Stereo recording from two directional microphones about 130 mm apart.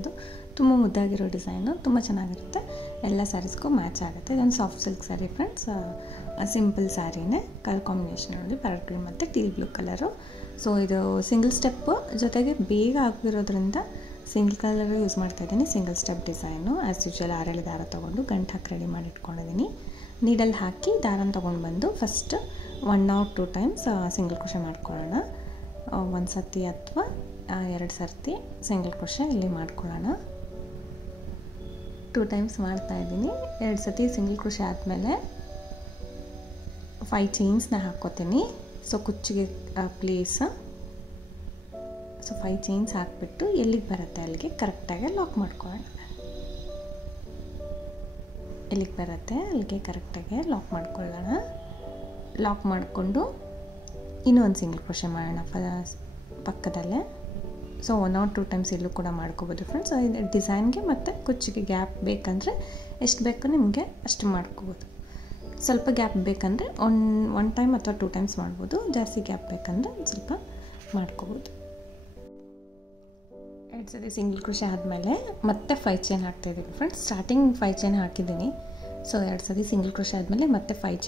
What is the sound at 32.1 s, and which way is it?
A woman's voice, 30° left (ahead or behind).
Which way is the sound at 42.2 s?
40° left (ahead or behind).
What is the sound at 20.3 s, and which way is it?
A woman's voice, 40° left (ahead or behind).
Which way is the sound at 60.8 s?
35° left (ahead or behind).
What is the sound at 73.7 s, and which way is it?
A woman's voice, 35° left (ahead or behind).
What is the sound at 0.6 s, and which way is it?
A woman's voice, 40° left (ahead or behind).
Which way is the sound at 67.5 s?
40° left (ahead or behind).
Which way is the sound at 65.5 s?
35° left (ahead or behind).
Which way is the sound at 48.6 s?
35° left (ahead or behind).